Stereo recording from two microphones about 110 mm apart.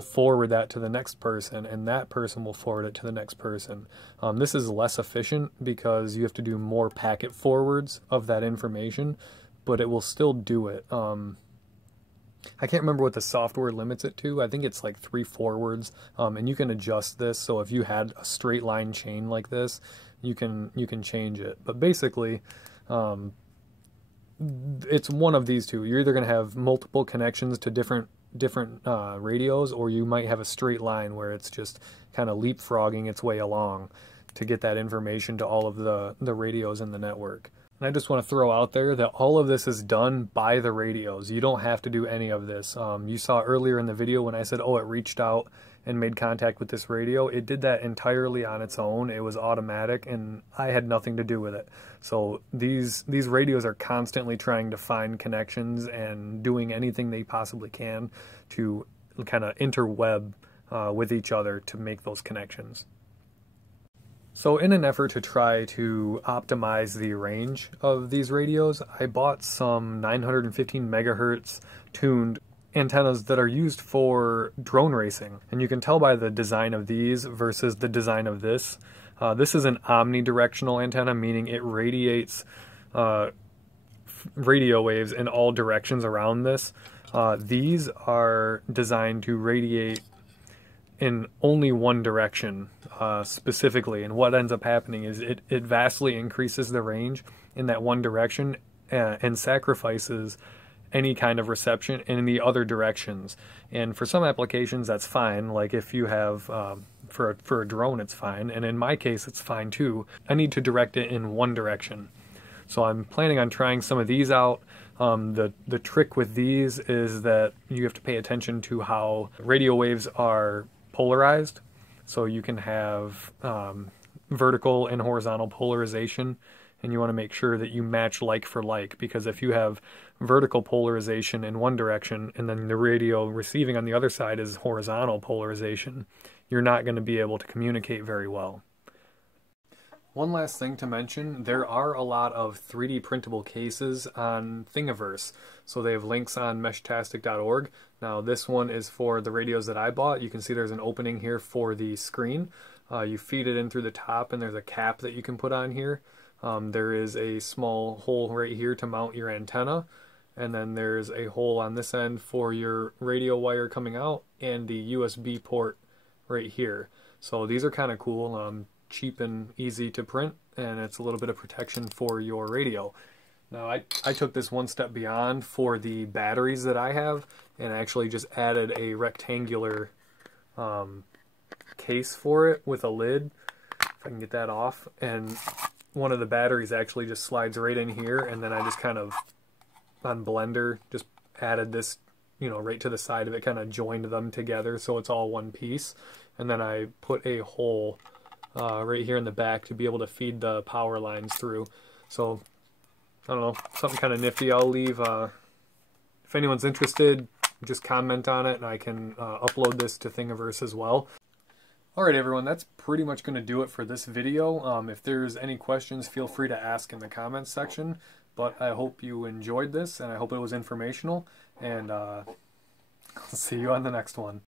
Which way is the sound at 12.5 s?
30° right (ahead or behind).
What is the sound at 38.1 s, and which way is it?
Speech, 55° right (ahead or behind).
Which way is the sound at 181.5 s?
5° right (ahead or behind).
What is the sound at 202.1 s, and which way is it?
Speech, 35° right (ahead or behind).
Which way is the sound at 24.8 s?
35° right (ahead or behind).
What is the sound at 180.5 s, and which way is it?
Speech, 30° right (ahead or behind).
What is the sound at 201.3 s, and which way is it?
Speech, 35° right (ahead or behind).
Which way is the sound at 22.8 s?
40° right (ahead or behind).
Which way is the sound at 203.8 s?
30° right (ahead or behind).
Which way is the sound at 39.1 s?
35° right (ahead or behind).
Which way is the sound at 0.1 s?
50° right (ahead or behind).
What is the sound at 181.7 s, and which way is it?
Speech, 30° right (ahead or behind).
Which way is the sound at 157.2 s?
30° right (ahead or behind).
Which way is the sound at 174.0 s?
30° right (ahead or behind).